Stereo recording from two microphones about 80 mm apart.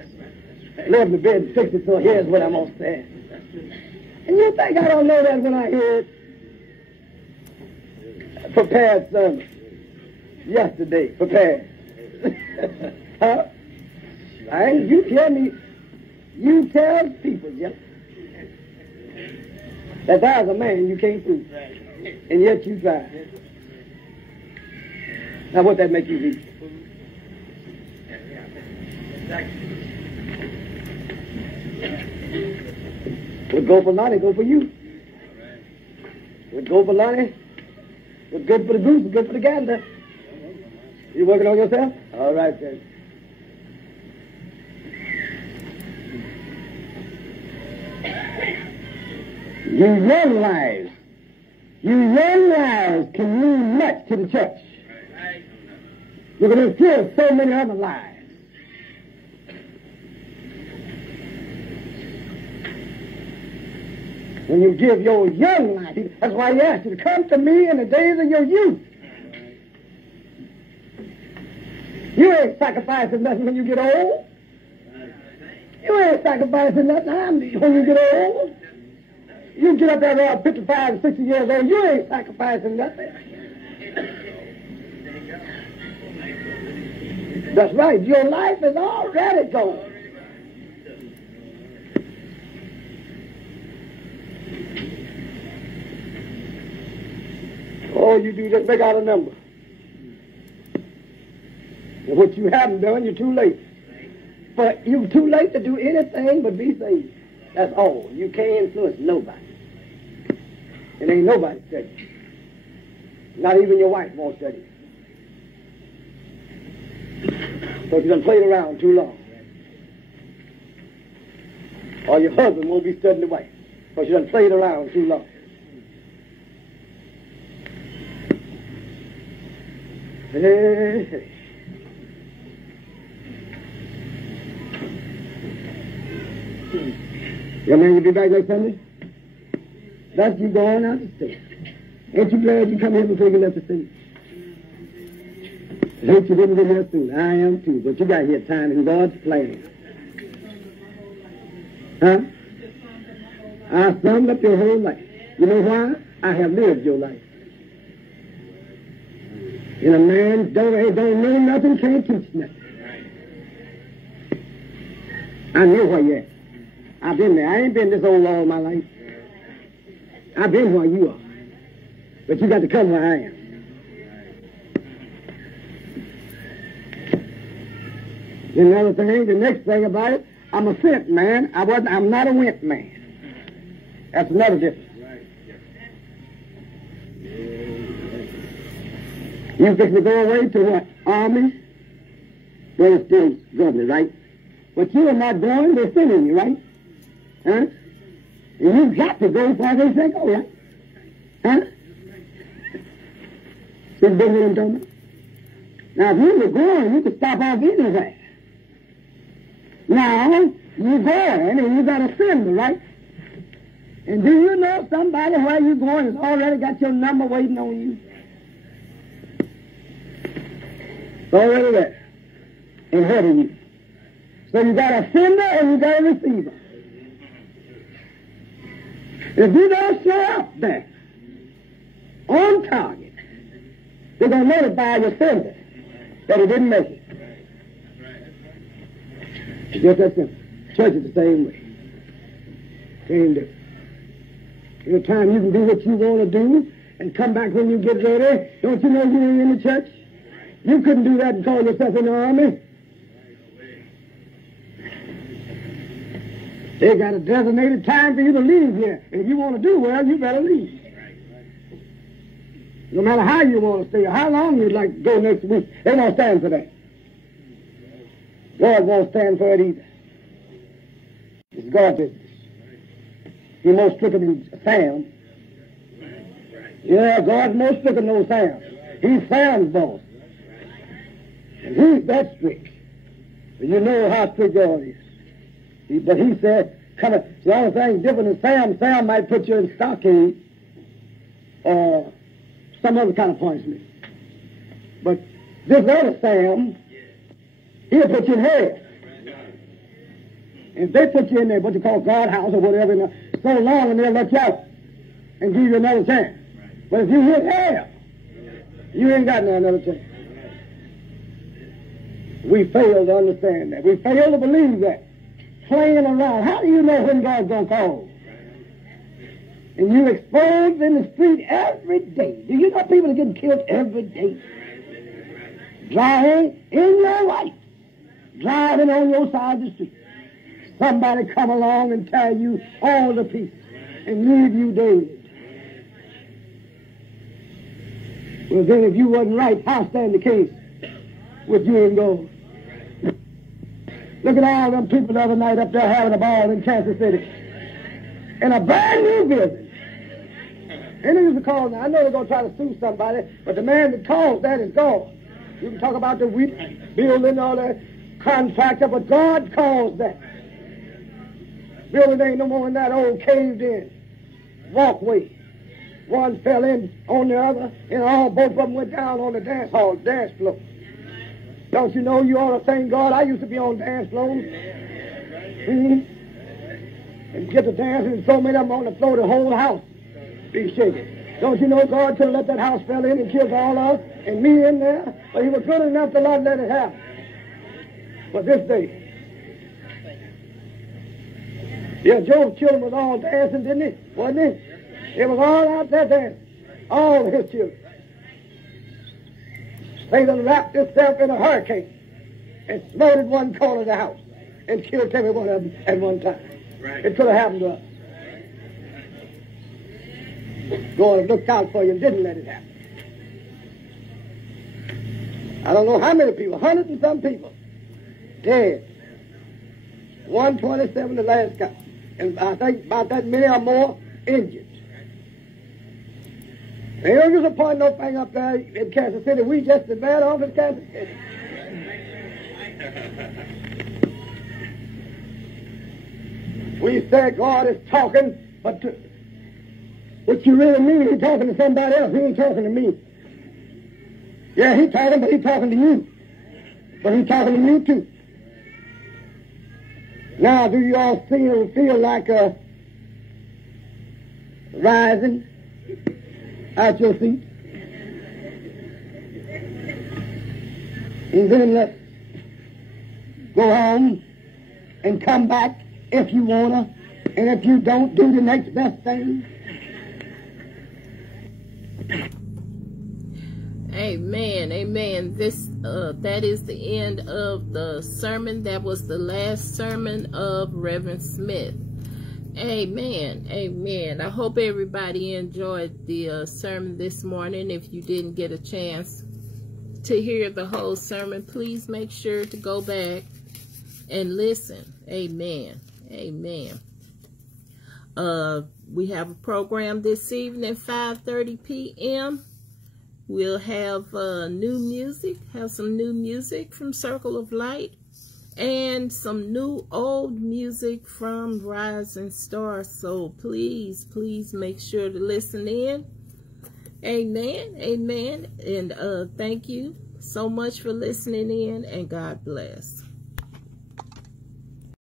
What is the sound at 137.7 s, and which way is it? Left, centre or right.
A man's voice, right.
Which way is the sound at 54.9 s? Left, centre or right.
Right.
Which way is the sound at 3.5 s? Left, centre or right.
Right.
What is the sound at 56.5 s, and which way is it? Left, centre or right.
A woman's voice, right.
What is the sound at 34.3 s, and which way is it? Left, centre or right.
A man's voice, right.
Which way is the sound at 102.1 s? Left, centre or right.
Right.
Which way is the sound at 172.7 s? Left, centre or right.
Right.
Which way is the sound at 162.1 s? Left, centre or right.
Right.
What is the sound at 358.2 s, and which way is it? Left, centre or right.
Speech, right.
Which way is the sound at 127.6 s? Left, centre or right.
Right.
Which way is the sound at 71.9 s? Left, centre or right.
Right.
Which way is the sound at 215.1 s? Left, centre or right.
Right.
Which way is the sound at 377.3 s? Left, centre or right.
Right.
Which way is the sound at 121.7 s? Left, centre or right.
Right.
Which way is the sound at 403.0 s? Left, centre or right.
Right.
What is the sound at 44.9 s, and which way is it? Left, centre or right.
Vehicle, right.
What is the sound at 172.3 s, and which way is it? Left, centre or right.
A man's voice, right.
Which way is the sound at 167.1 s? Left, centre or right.
Right.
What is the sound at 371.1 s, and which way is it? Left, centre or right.
A man's voice, right.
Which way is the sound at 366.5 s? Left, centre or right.
Right.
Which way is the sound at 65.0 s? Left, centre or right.
Right.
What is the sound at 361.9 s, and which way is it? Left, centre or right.
Speech, right.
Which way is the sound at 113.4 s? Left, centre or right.
Right.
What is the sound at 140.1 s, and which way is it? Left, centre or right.
A man's voice, right.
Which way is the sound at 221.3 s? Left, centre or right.
Right.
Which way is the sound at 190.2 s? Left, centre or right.
Right.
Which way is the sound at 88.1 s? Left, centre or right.
Right.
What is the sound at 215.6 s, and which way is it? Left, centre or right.
A man's voice, right.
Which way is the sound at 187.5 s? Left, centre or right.
Right.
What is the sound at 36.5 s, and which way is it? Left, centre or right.
A man's voice, right.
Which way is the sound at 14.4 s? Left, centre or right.
Right.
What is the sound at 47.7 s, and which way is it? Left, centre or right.
Music, right.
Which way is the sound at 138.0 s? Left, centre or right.
Right.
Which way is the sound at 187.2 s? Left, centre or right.
Right.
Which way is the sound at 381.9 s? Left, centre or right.
Right.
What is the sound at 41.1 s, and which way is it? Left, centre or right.
A man's voice, right.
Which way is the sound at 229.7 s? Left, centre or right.
Right.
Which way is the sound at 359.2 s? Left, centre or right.
Right.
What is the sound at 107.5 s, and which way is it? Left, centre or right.
A man's voice, right.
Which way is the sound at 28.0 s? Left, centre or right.
Right.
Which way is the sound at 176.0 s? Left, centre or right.
Right.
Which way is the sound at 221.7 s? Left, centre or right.
Right.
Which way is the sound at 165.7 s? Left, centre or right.
Right.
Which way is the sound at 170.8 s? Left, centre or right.
Right.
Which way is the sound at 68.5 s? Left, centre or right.
Right.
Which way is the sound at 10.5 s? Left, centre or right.
Right.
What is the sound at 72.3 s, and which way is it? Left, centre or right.
A man's voice, right.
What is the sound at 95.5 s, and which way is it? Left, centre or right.
Vehicle, right.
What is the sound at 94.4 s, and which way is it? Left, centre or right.
Vehicle, right.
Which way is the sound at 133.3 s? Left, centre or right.
Right.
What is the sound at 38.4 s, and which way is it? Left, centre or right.
A man's voice, right.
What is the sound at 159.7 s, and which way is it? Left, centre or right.
A man's voice, right.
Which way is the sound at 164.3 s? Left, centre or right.
Right.